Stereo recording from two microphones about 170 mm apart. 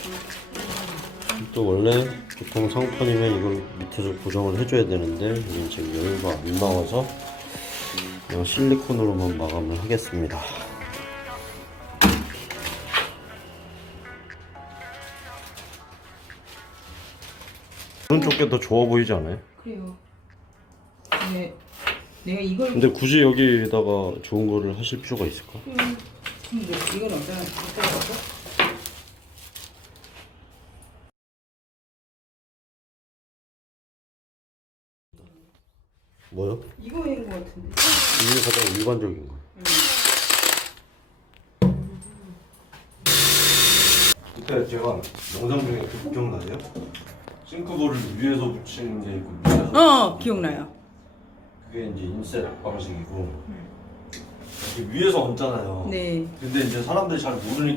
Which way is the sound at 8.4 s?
10° left (ahead or behind).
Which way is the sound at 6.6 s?
10° left (ahead or behind).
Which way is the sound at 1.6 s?
30° left (ahead or behind).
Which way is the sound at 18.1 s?
20° left (ahead or behind).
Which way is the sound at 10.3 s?
10° left (ahead or behind).